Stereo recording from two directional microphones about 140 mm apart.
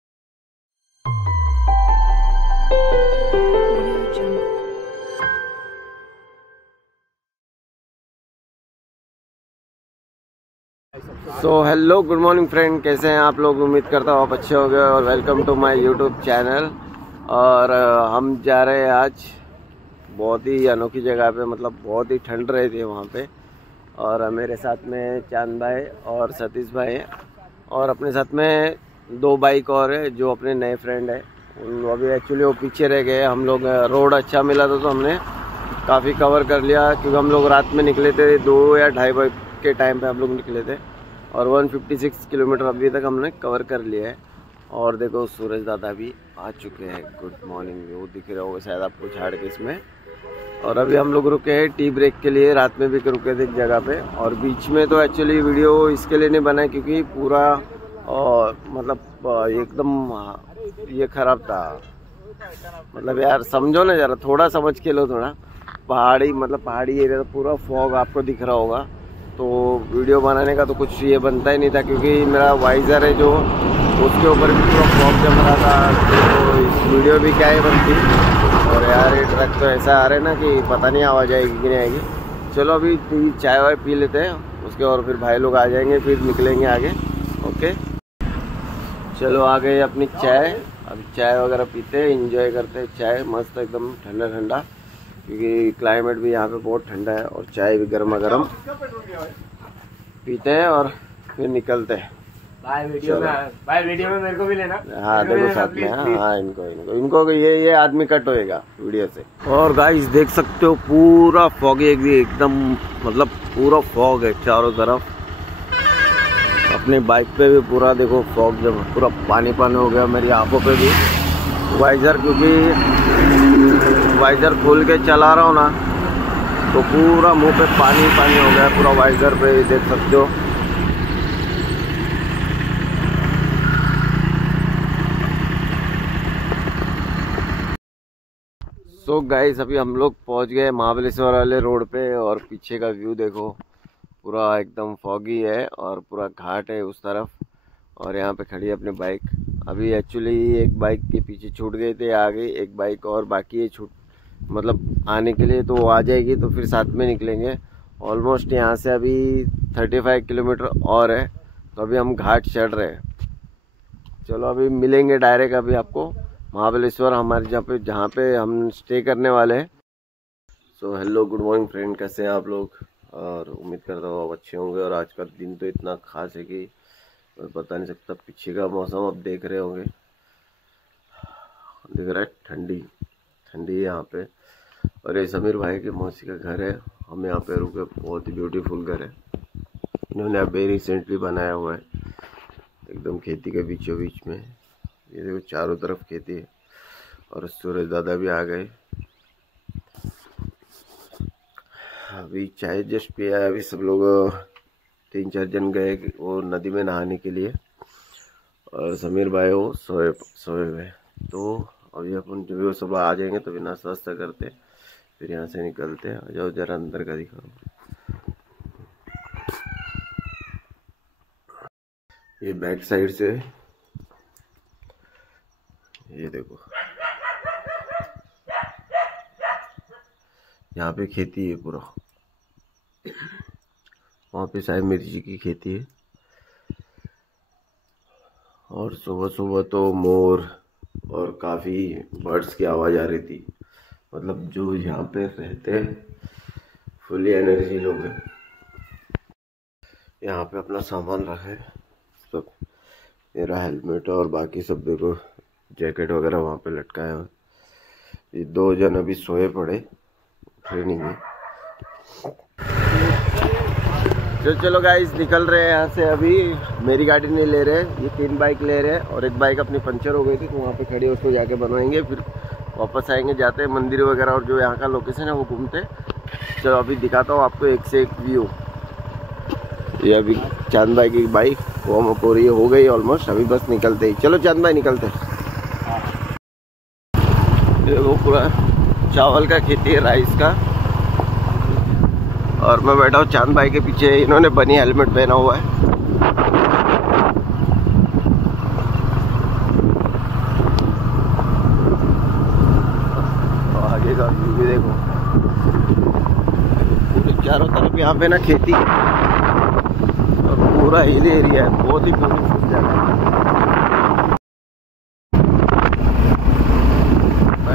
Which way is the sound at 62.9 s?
10° right (ahead or behind).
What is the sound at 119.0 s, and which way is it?
Speech, 20° right (ahead or behind).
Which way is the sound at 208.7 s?
45° right (ahead or behind).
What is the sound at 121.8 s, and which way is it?
Speech, 20° right (ahead or behind).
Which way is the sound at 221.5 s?
30° right (ahead or behind).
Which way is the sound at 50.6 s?
10° right (ahead or behind).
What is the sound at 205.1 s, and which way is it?
Speech, 20° right (ahead or behind).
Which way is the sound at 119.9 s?
30° right (ahead or behind).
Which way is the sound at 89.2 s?
10° right (ahead or behind).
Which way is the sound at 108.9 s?
20° right (ahead or behind).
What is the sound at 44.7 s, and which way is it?
Speech, 25° right (ahead or behind).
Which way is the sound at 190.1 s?
10° right (ahead or behind).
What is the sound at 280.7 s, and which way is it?
Speech, 30° right (ahead or behind).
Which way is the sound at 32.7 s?
15° right (ahead or behind).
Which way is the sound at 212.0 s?
25° right (ahead or behind).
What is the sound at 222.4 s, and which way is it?
Speech, 25° right (ahead or behind).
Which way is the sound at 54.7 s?
15° right (ahead or behind).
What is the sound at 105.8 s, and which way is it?
Speech, 25° right (ahead or behind).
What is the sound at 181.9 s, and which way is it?
Speech, 30° right (ahead or behind).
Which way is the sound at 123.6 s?
65° right (ahead or behind).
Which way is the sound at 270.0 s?
35° right (ahead or behind).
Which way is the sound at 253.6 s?
40° right (ahead or behind).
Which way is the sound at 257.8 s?
15° right (ahead or behind).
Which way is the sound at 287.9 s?
20° right (ahead or behind).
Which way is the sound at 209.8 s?
20° right (ahead or behind).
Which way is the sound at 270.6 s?
50° right (ahead or behind).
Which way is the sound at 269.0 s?
20° right (ahead or behind).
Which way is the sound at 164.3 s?
20° right (ahead or behind).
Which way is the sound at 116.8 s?
40° right (ahead or behind).